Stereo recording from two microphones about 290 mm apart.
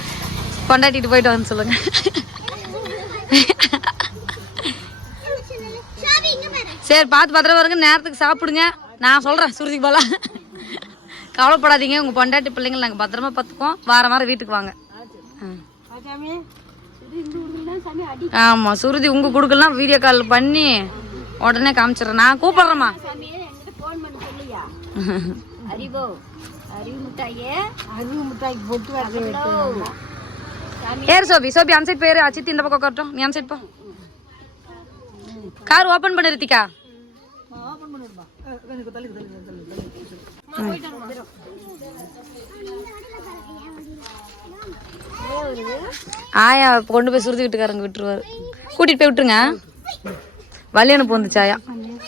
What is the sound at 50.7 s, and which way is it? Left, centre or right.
Speech, centre.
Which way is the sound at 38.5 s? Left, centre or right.
Right.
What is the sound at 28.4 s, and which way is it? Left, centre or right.
Speech, centre.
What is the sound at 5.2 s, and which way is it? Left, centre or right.
Children playing, right.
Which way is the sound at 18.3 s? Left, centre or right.
Centre.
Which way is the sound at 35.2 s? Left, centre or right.
Centre.